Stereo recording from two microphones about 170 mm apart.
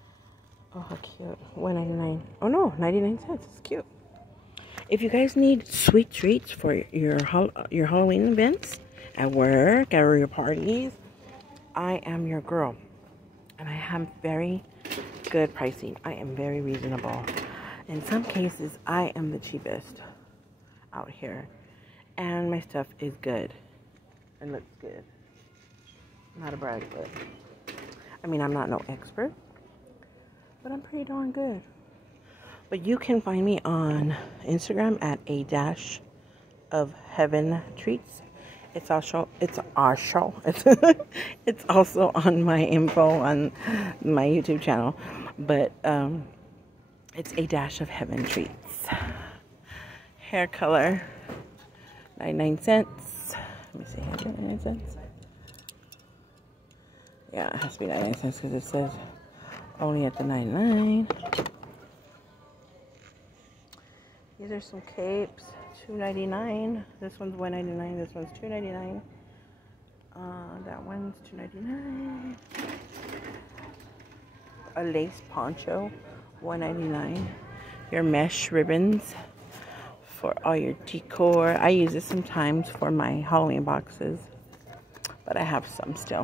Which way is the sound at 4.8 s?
40° left (ahead or behind).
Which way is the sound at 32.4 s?
10° right (ahead or behind).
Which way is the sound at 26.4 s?
20° right (ahead or behind).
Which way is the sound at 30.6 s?
20° left (ahead or behind).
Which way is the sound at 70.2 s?
15° left (ahead or behind).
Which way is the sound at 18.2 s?
15° left (ahead or behind).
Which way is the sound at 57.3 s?
25° left (ahead or behind).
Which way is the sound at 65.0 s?
10° left (ahead or behind).